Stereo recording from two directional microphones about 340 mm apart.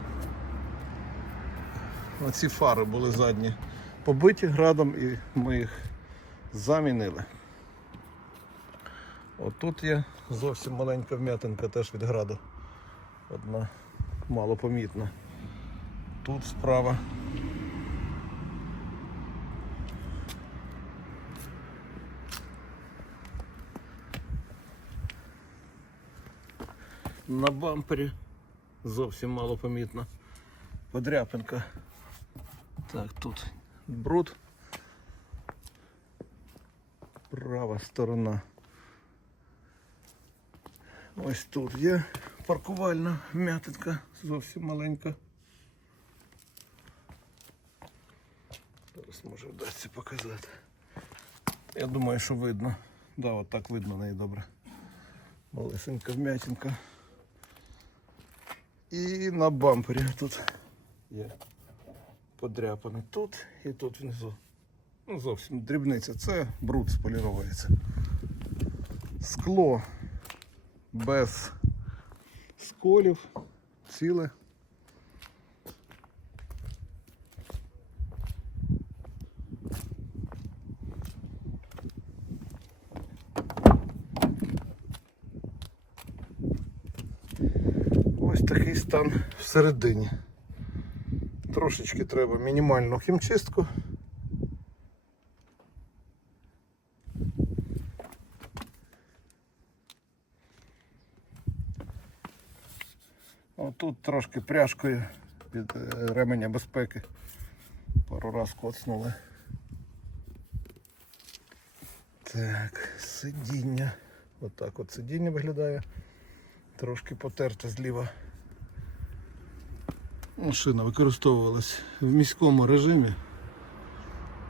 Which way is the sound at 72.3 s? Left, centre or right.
Left.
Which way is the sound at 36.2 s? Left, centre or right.
Centre.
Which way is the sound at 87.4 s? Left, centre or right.
Centre.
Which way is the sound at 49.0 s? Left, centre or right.
Centre.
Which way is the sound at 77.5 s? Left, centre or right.
Centre.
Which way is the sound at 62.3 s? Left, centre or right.
Centre.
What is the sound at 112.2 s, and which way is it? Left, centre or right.
Speech, centre.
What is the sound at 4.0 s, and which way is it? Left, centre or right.
Speech, centre.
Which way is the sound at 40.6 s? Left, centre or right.
Centre.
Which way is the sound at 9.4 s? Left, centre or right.
Centre.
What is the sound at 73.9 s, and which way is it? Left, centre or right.
Speech, centre.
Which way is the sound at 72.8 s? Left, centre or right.
Left.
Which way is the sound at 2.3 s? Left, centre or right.
Centre.